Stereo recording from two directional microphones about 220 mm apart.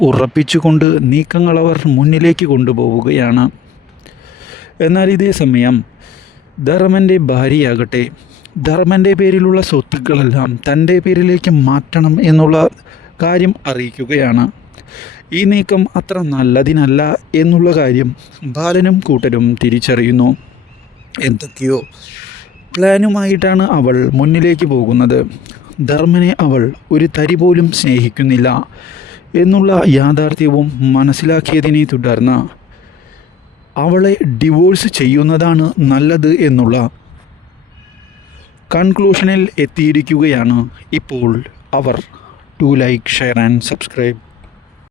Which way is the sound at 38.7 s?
45° left (ahead or behind).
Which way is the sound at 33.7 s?
45° left (ahead or behind).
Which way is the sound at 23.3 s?
50° left (ahead or behind).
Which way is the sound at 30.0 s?
45° left (ahead or behind).